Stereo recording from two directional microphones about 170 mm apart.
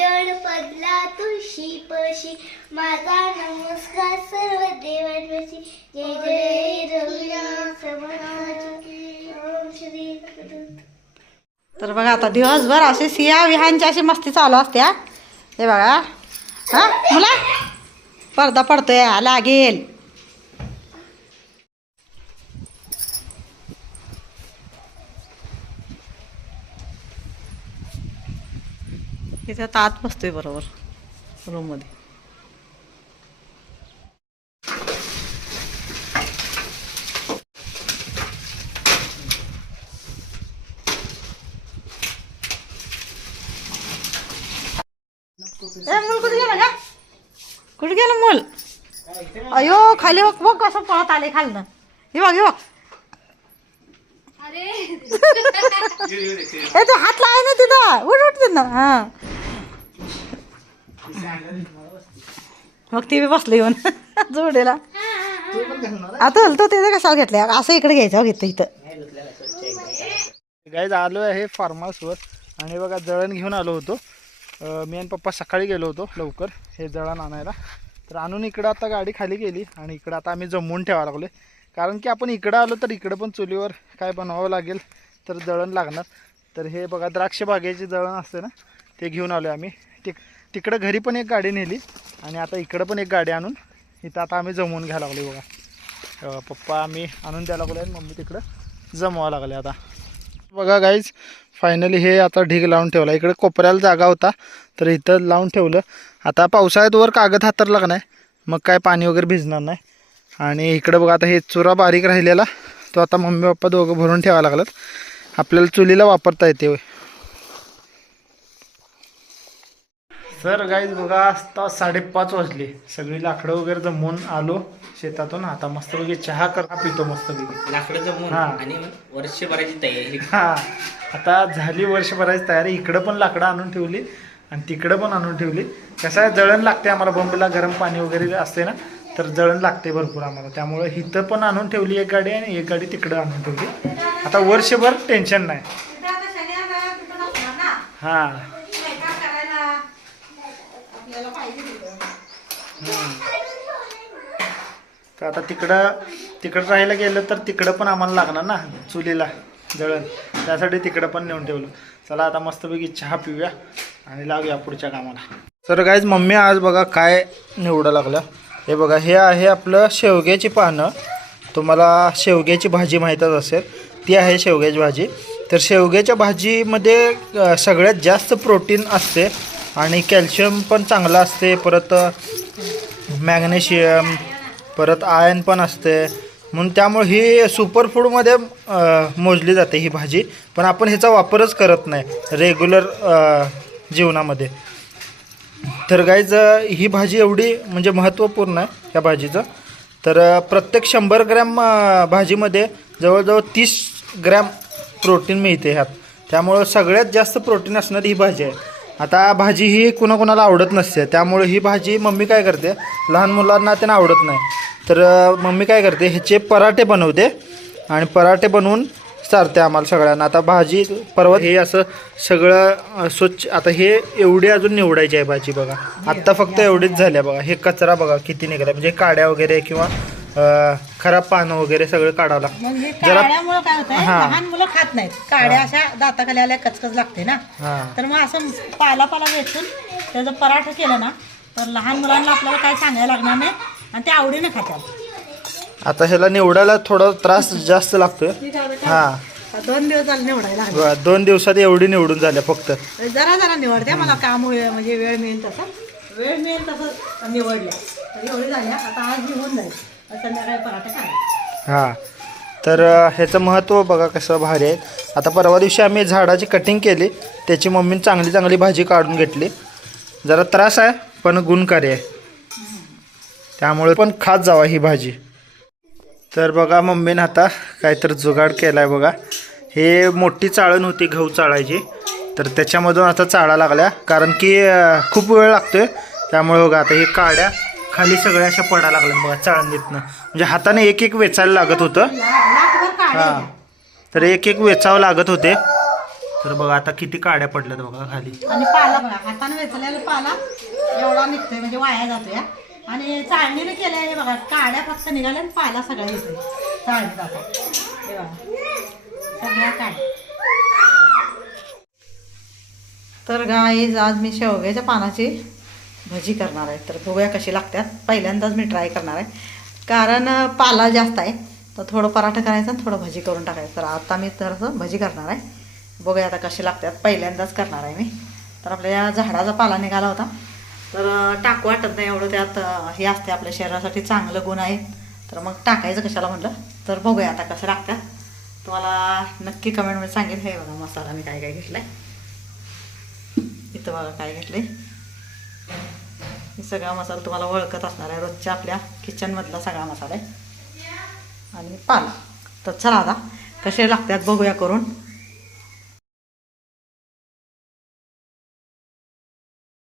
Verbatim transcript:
गणपतला तुळशी पशी माझा नमस्कार सर्व देवांपाशी. जय जय रघुनाथ समर्थाची ओम श्री. तर बघा आता दिवसभर असे सिया विहानची अशी मस्ती चालू असते. हे बघा हा मुला पडदा पडतोय लागेल. इथे तात बसतोय बरोबर रूम मध्ये. मूल कुठे गेलं का? कुठे गेलं मूल? अयो खाली बघ बघ कसं पळत आले खालनं. हे बघ हे बघ. अरे ते हात लावाय ना तिथं उठ उठते ना. हा मग ती बी बसली येऊन जोडीला. आता हलतो ते कशाला घेतले असं इकडे घ्यायचं घेतं इथं. गाईज आलो आहे फार्म हाऊसवर आणि बघा जळण घेऊन आलो होतो. मी आणि पप्पा सकाळी गेलो होतो लवकर हे जळण आणायला. तर आणून इकडं आता गाडी खाली गेली आणि इकडं आता आम्ही जमवून ठेवायला लागलो. कारण की आपण इकडं आलो तर इकडं पण चुलीवर काय बनवावं लागेल तर जळण लागणार. तर हे बघा द्राक्ष बागेची जळण असते ना ते घेऊन आलो आम्ही. तिक तिकडं घरी पण एक गाडी नेली आणि आता इकडं पण एक गाडी आणून इथं आता आम्ही जमवून घ्यायला लागलो. बघा पप्पा आम्ही आणून द्यायला लागलो आणि मम्मी तिकडं जमवा लागले. आता बघा गाईज फायनली हे आता ढीग लावून ठेवला. इकडे कोपऱ्याला जागा होता तर इथं लावून ठेवलं. आता पावसाळ्यात वर कागद हातरला का नाही मग काय पाणी वगैरे भिजणार नाही. आणि इकडं बघा आता हे चुरा बारीक राहिलेला तो आता मम्मी पप्पा दोघं भरून ठेवायला लागलात. आपल्याला चुलीला वापरता येते. सर गाईज बघा आता साडेपाच वाजले. सगळी लाकडं वगैरे जमवून आलो शेतातून. आता मस्तपैकी चहा कर पितो मस्तपैकी लाकडं जमवून आणि वर्षभराची तयारी. हा आता झाली वर्षभराची तयारी. इकडं पण लाकडं आणून ठेवली आणि तिकडं पण आणून ठेवली. कसं आहे जळण लागते आम्हाला बंबीला गरम पाणी वगैरे असते ना तर जळण लागते भरपूर आम्हाला. त्यामुळे इथं पण आणून ठेवली एक गाडी आणि एक गाडी तिकडं आणून ठेवली. आता वर्षभर टेन्शन नाही. हां तर आता तिकडं तिकडं राहायला गेलं तर तिकडं पण आम्हाला लागणार ना चुलीला जळण. त्यासाठी तिकडं पण नेऊन ठेवलं. चला आता मस्तपैकी चहा पिऊया आणि लागूया पुढच्या कामाला. सर गाईज मम्मी आज बघा काय निवडा लागलं. हे बघा हे आहे आपलं शेवग्याची पानं. तुम्हाला शेवग्याची भाजी माहीतच असेल ती आहे शेवग्याची भाजी. तर शेवग्याच्या भाजीमध्ये सगळ्यात जास्त प्रोटीन असते आणि कॅल्शियम पण चांगलं असते. परत मॅग्नेशियम परत आयर्न पण असते. म्हणून त्यामुळे ही सुपरफूडमध्ये मोजली जाते ही भाजी. पण आपण ह्याचा वापरच करत नाही रेग्युलर जीवनामध्ये. तर गाईज ही भाजी एवढी म्हणजे महत्त्वपूर्ण आहे ह्या भाजीचं. तर प्रत्येक शंभर ग्रॅम भाजीमध्ये जवळजवळ तीस ग्रॅम प्रोटीन मिळते ह्यात, त्यामुळं सगळ्यात जास्त प्रोटीन असणारी ही भाजी आहे. आता भाजी ही कुणाकुणाला आवडत नसते, त्यामुळे ही भाजी मम्मी काय करते, लहान मुलांना त्यांना आवडत नाही, तर मम्मी काय करते ह्याचे पराठे बनवते आणि पराठे बनवून चारते आम्हाला सगळ्यांना. आता भाजी पर्वत हे असं सगळं स्वच्छ, आता हे एवढी अजून निवडायची आहे भाजी बघा. आत्ता फक्त एवढीच झाल्या बघा. हे कचरा बघा किती निघाला, म्हणजे काड्या वगैरे किंवा खराब पानं वगैरे सगळं काढावं लागतं. जरा काय होतं, लहान मुलं खात नाहीत, काड्या अशा दाताखाली आल्या कचकच लागते ना, तर मग असं पाला पाला वेचून त्याचं पराठा केलं ना तर लहान मुलांना आपल्याला काय सांगायला लागणार नाही आणि ते आवडीने खातात. आता ह्याला निवडायला थोडा त्रास जास्त लागतोय. हा दोन दिवस झाले निवडायला, दोन दिवसात एवढी निवडून झाल्या फक्त. जरा जरा निवडते, मला काम होईल म्हणजे वेळ मिळेल तसं वेळ मिळेल तसं निवडल्या एवढी झाल्या. आता आज निवडून जाईल संध्याकाळी पराठा खायला. हां तर ह्याचं महत्त्व बघा कसं भारी आहे. आता परवा दिवशी आम्ही झाडाची कटिंग केली, त्याची मम्मीने चांगली चांगली भाजी काढून घेतली. जरा त्रास आहे पण गुणकारी आहे, त्यामुळे पण खात जावा ही भाजी. तर बघा मम्मीने आता काहीतरी जुगाड केला आहे बघा. हे मोठी चाळण होती गहू चाळायची, तर त्याच्यामधून आता चाळा लागल्या, कारण की खूप वेळ लागतोय, त्यामुळे बघा आता हे काड्या खाली सगळ्या अशा पडायला लागल्या बघा चाळणीतनं. म्हणजे हाताने एक एक वेचायला लागत होतं. हां तर एक एक वेचावं लागत होते. तर बघा आता किती काड्या पडल्यात बघा खाली. आणि पाला बघा, हाताने वेचलेला पाला एवढा निघतोय म्हणजे वाया जातोय. आणि चाळणीने केलं हे बघा, काड्या फक्त निघाल्या आणि पाला सगळा येतोय चाळणीत. आता हे बघा सगळ्या काड्या. तर गाईज आज मी शेवग्याच्या पानाची भजी करणार आहे, तर बघूया कशी लागतात. पहिल्यांदाच मी ट्राय करणार आहे, कारण पाला जास्त आहे, तर थोडं पराठा करायचं आणि थोडं भजी करून टाकायचं. तर आता मी थोडंसं भजी करणार आहे, बघूया आता कशी लागतात. पहिल्यांदाच करणार आहे मी. तर आपल्या झाडाचा पाला निघाला होता, तर टाकू वाटत नाही एवढं, त्यात हे असते आपल्या शरीरासाठी चांगलं गुण आहे, तर मग टाकायचं कशाला म्हटलं. तर बघूया आता कसं लागतात, तुम्हाला नक्की कमेंटमध्ये सांगेल. हे बघा मसाला मी काय काय घेतला आहे, इथं बघा काय घेतले. हे सगळा मसाला तुम्हाला ओळखत असणार आहे, रोजच्या आपल्या किचनमधला सगळा मसाला आहे. आणि पाला. तर चला आता कसे लागतात बघूया करून.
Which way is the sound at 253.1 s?
65° left (ahead or behind).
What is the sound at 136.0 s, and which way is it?
Speech, 5° left (ahead or behind).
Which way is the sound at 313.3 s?
5° right (ahead or behind).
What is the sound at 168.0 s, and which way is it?
A man's voice, centre (ahead or behind).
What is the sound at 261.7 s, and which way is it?
A man's voice, 5° left (ahead or behind).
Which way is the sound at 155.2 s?
Centre (ahead or behind).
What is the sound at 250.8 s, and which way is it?
Speech, 5° right (ahead or behind).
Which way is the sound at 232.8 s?
50° left (ahead or behind).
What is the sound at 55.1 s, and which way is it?
A woman's voice, 10° left (ahead or behind).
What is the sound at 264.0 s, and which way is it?
Speech, centre (ahead or behind).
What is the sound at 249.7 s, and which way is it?
A woman's voice, 65° left (ahead or behind).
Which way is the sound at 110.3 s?
5° right (ahead or behind).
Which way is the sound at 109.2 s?
20° right (ahead or behind).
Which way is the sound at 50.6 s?
5° right (ahead or behind).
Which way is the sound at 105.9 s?
Centre (ahead or behind).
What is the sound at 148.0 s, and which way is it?
Speech, 5° right (ahead or behind).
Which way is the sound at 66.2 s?
15° left (ahead or behind).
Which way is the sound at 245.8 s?
Centre (ahead or behind).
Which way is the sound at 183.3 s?
Centre (ahead or behind).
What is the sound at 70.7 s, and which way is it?
Speech, centre (ahead or behind).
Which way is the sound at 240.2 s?
30° left (ahead or behind).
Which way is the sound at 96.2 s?
5° right (ahead or behind).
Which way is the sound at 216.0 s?
5° right (ahead or behind).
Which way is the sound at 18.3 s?
Centre (ahead or behind).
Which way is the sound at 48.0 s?
15° right (ahead or behind).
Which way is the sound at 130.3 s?
Centre (ahead or behind).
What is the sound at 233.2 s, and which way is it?
A woman's voice, 30° left (ahead or behind).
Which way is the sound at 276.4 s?
Centre (ahead or behind).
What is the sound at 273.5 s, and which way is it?
Speech, 5° right (ahead or behind).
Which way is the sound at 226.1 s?
5° left (ahead or behind).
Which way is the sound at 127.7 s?
60° left (ahead or behind).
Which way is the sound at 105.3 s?
20° right (ahead or behind).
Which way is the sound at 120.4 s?
Centre (ahead or behind).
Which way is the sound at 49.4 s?
20° left (ahead or behind).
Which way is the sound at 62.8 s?
5° left (ahead or behind).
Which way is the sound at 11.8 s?
Centre (ahead or behind).